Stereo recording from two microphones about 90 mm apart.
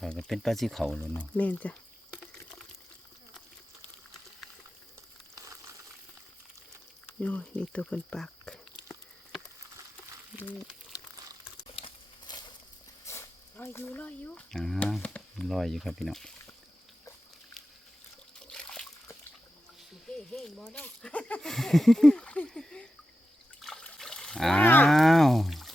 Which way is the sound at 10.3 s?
10° right (ahead or behind).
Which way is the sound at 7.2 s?
15° left (ahead or behind).